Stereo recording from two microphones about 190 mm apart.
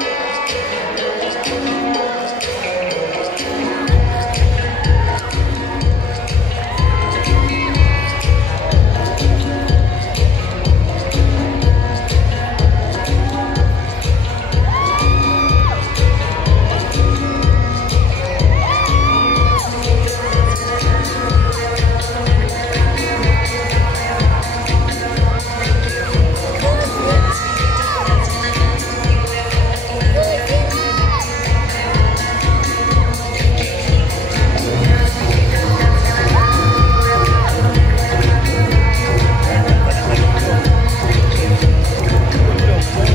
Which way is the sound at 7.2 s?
55° left (ahead or behind).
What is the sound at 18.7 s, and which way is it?
Music, 35° left (ahead or behind).